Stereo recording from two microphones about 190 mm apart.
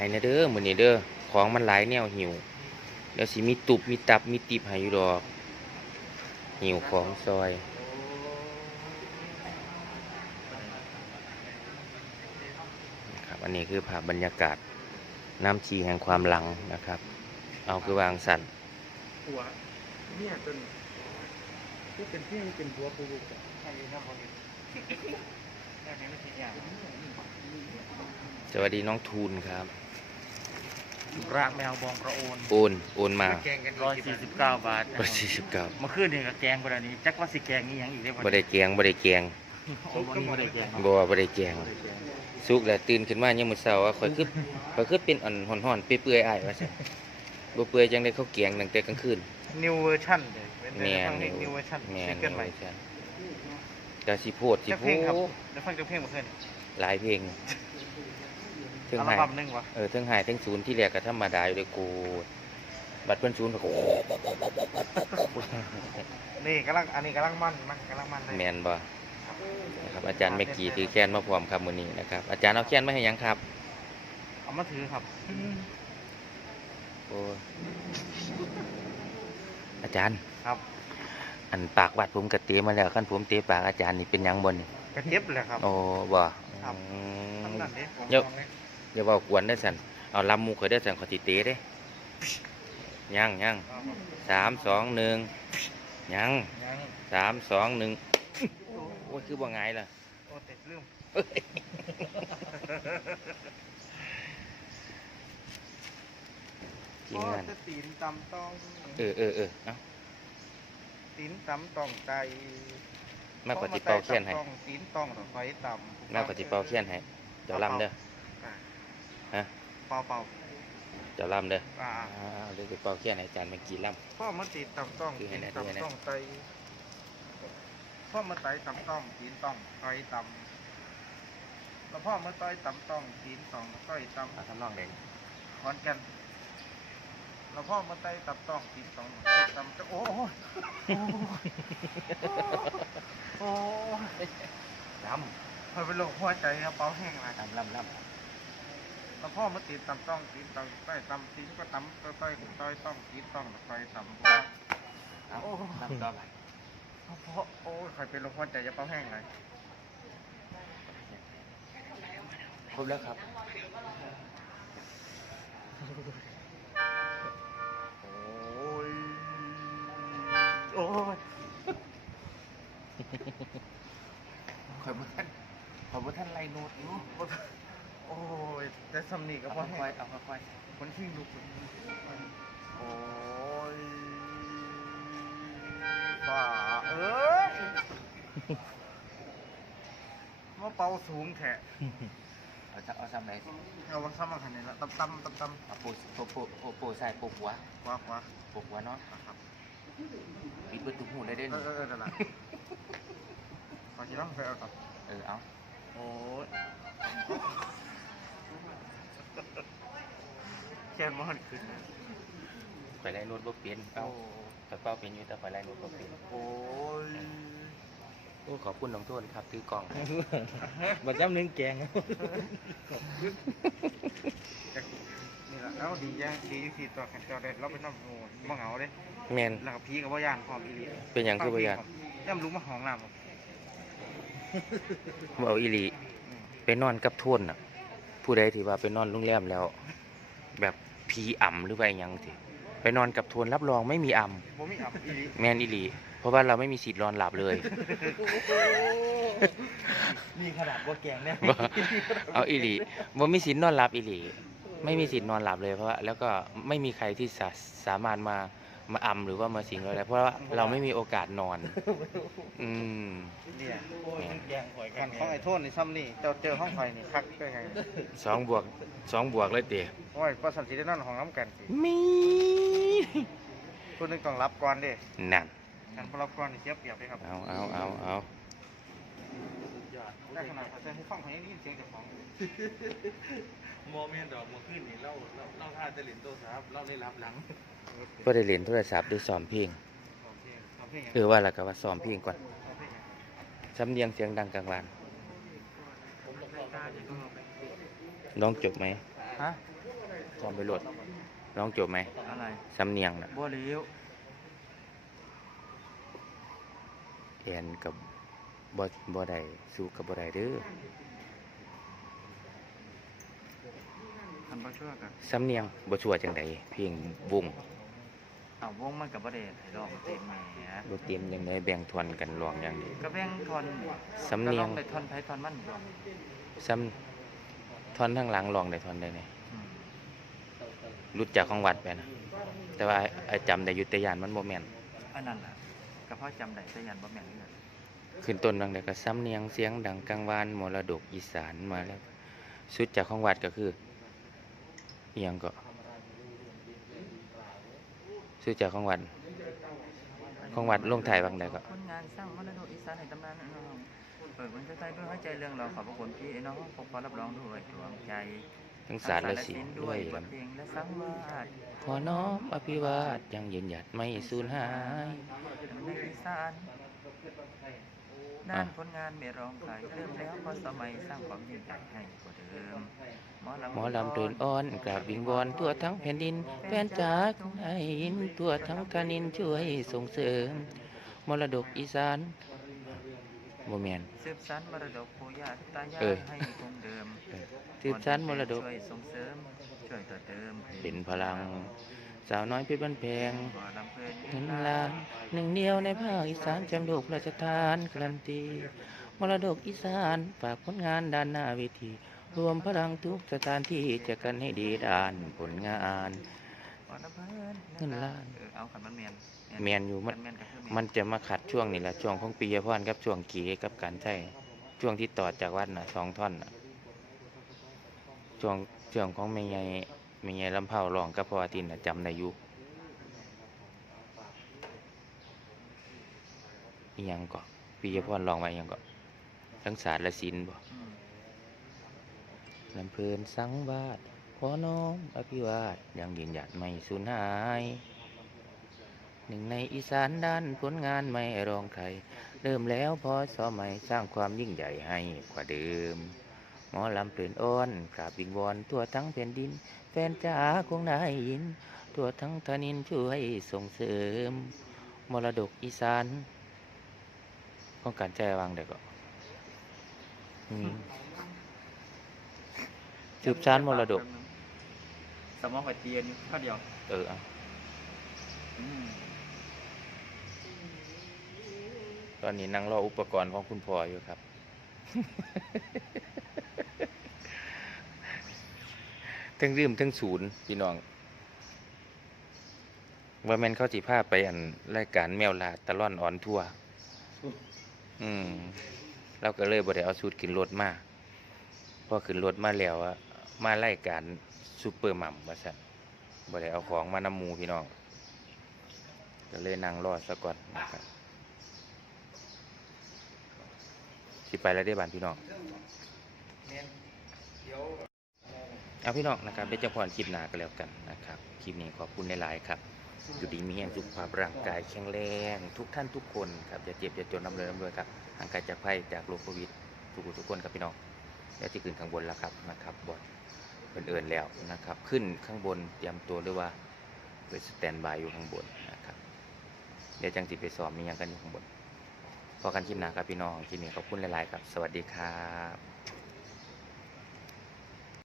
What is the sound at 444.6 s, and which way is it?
Speech, 10° left (ahead or behind).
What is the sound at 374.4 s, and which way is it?
A man's voice, 5° left (ahead or behind).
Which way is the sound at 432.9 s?
15° left (ahead or behind).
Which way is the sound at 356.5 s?
Centre (ahead or behind).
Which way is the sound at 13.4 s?
10° left (ahead or behind).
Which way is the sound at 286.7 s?
20° left (ahead or behind).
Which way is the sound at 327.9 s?
5° right (ahead or behind).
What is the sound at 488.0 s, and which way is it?
Speech, centre (ahead or behind).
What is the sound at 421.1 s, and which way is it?
Speech, centre (ahead or behind).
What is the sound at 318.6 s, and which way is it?
Speech, 5° left (ahead or behind).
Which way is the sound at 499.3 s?
20° right (ahead or behind).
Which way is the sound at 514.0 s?
5° left (ahead or behind).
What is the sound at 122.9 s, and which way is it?
Speech, 25° right (ahead or behind).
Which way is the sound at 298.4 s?
40° left (ahead or behind).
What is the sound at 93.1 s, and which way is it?
Speech, 5° left (ahead or behind).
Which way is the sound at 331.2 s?
Centre (ahead or behind).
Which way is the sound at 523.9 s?
Centre (ahead or behind).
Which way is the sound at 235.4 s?
10° left (ahead or behind).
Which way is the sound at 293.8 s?
5° right (ahead or behind).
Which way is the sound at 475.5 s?
10° right (ahead or behind).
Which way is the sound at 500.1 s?
5° right (ahead or behind).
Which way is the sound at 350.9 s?
Centre (ahead or behind).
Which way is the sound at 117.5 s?
5° right (ahead or behind).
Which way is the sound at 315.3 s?
10° left (ahead or behind).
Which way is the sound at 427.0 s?
Centre (ahead or behind).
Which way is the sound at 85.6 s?
20° left (ahead or behind).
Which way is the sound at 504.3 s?
10° right (ahead or behind).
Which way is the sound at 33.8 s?
10° left (ahead or behind).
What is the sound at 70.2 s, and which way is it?
Speech, 5° left (ahead or behind).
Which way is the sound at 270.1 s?
10° right (ahead or behind).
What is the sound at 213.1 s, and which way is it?
A man's voice, 5° right (ahead or behind).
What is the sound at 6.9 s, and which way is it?
Speech, 20° left (ahead or behind).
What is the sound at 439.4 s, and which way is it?
Speech, 5° left (ahead or behind).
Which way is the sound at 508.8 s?
5° left (ahead or behind).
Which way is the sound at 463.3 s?
Centre (ahead or behind).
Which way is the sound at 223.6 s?
5° right (ahead or behind).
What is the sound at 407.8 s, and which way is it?
Speech, centre (ahead or behind).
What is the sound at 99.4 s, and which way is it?
A man's voice, centre (ahead or behind).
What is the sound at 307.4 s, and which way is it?
Speech, 15° left (ahead or behind).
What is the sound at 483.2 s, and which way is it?
Speech, centre (ahead or behind).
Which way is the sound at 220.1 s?
35° left (ahead or behind).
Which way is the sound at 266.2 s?
20° right (ahead or behind).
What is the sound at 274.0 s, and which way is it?
A man's voice, 5° right (ahead or behind).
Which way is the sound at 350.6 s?
Centre (ahead or behind).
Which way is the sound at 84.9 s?
5° left (ahead or behind).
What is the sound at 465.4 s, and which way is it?
Speech, 20° right (ahead or behind).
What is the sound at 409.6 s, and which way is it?
Speech, centre (ahead or behind).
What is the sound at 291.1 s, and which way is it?
Speech, 25° left (ahead or behind).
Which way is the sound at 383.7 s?
Centre (ahead or behind).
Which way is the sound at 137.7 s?
15° left (ahead or behind).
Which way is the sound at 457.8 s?
Centre (ahead or behind).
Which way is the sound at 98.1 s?
20° right (ahead or behind).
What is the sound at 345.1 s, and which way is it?
Speech, centre (ahead or behind).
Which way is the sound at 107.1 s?
Centre (ahead or behind).